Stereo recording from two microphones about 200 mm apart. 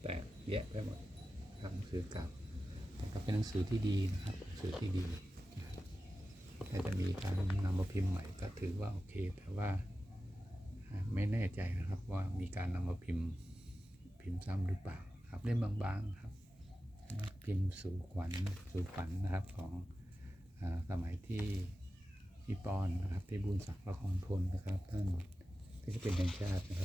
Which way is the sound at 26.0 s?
5° right (ahead or behind).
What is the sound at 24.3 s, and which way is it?
Speech, 10° right (ahead or behind).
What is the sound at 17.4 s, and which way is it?
Speech, 10° right (ahead or behind).